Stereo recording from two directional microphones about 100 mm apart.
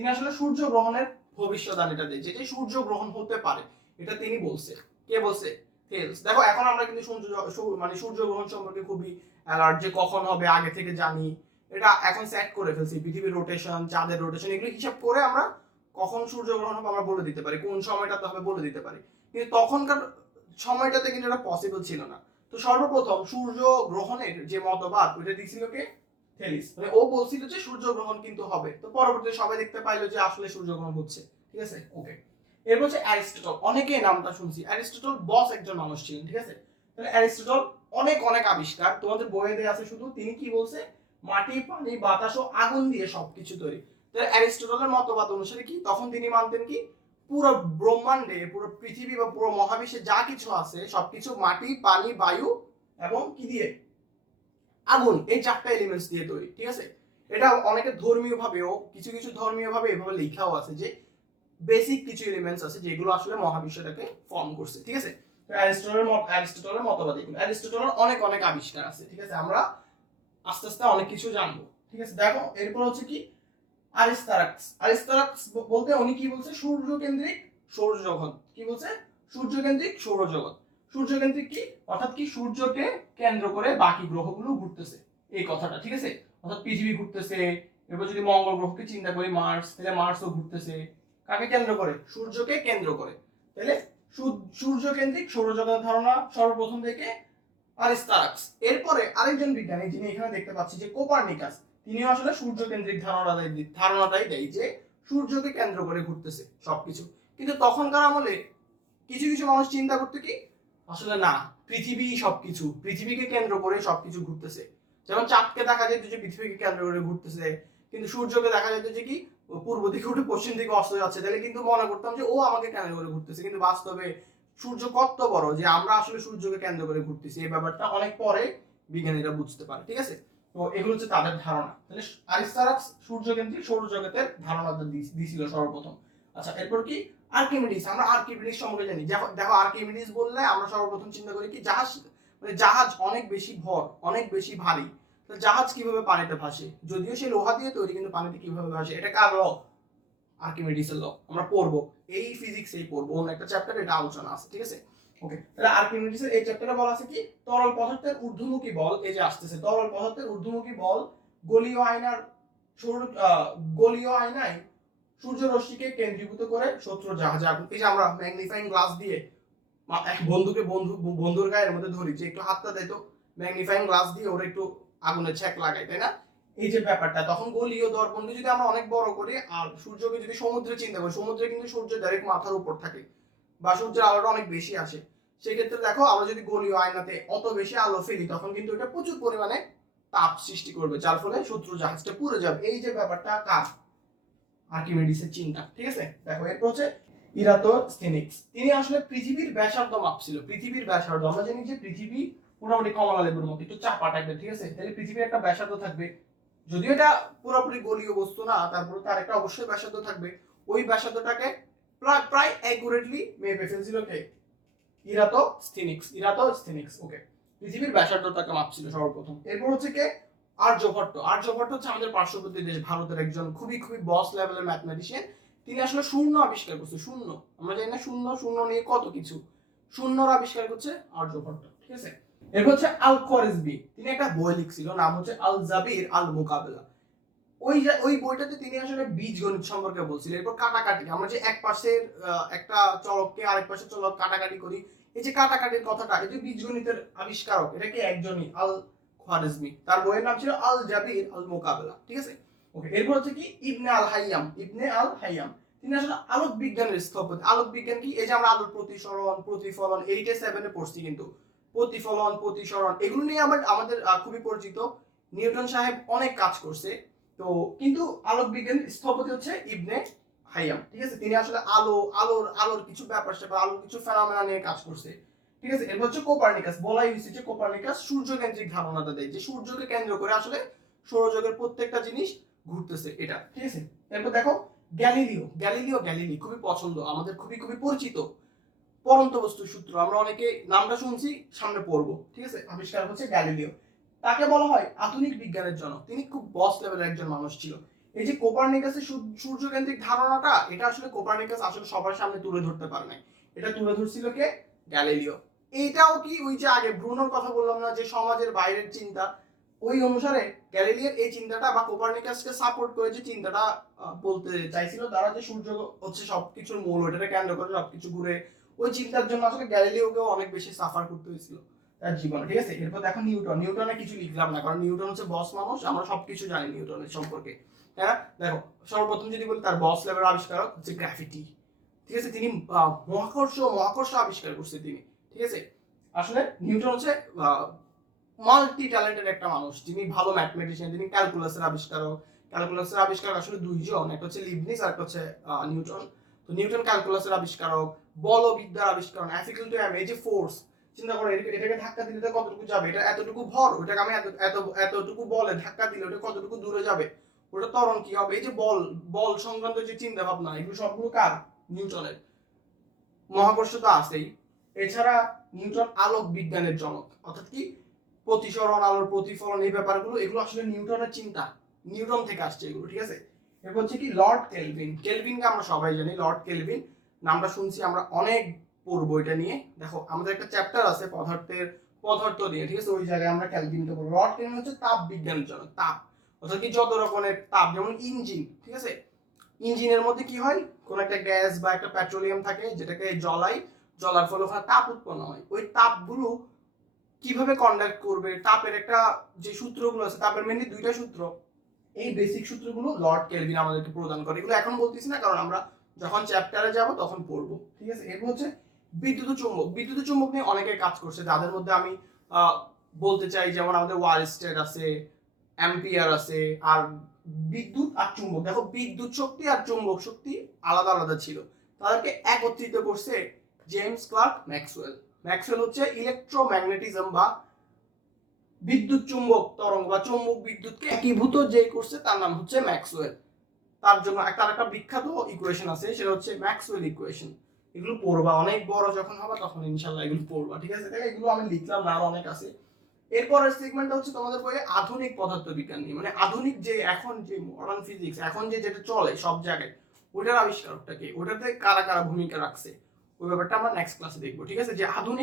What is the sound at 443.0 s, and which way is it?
Speech, 30° right (ahead or behind).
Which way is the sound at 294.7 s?
20° right (ahead or behind).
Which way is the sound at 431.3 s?
55° right (ahead or behind).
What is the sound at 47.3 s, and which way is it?
A man's voice, 45° right (ahead or behind).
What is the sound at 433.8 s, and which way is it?
Speech, 30° right (ahead or behind).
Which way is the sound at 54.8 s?
45° right (ahead or behind).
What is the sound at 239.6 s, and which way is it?
Speech, 35° right (ahead or behind).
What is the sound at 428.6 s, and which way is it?
A woman's voice, 25° right (ahead or behind).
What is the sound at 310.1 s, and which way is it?
Speech, 20° right (ahead or behind).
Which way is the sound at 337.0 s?
45° right (ahead or behind).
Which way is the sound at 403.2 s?
50° right (ahead or behind).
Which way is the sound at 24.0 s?
30° right (ahead or behind).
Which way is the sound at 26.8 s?
50° right (ahead or behind).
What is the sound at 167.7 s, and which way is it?
Speech, 35° right (ahead or behind).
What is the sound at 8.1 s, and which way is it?
A man's voice, 40° right (ahead or behind).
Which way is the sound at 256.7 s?
35° right (ahead or behind).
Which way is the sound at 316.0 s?
35° right (ahead or behind).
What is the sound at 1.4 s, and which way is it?
Speech, 65° right (ahead or behind).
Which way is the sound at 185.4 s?
40° right (ahead or behind).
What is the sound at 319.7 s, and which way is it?
Speech, 45° right (ahead or behind).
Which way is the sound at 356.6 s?
45° right (ahead or behind).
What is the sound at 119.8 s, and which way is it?
A man's voice, 30° right (ahead or behind).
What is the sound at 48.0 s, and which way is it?
Speech, 35° right (ahead or behind).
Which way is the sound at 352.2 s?
40° right (ahead or behind).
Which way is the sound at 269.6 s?
35° right (ahead or behind).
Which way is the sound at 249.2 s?
40° right (ahead or behind).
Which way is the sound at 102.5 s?
30° right (ahead or behind).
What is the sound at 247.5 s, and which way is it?
Speech, 45° right (ahead or behind).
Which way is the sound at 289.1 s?
50° right (ahead or behind).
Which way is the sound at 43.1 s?
55° right (ahead or behind).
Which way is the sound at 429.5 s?
40° right (ahead or behind).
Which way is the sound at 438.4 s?
50° right (ahead or behind).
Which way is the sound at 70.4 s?
65° right (ahead or behind).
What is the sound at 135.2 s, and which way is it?
Speech, 35° right (ahead or behind).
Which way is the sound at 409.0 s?
40° right (ahead or behind).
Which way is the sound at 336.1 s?
15° right (ahead or behind).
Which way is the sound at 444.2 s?
40° right (ahead or behind).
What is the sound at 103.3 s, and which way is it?
Speech, 50° right (ahead or behind).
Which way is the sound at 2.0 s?
40° right (ahead or behind).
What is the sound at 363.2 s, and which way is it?
A man's voice, 30° right (ahead or behind).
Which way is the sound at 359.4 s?
35° right (ahead or behind).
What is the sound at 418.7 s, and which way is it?
Speech, 40° right (ahead or behind).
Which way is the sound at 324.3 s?
55° right (ahead or behind).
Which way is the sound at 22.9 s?
45° right (ahead or behind).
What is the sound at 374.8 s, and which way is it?
A man's voice, 45° right (ahead or behind).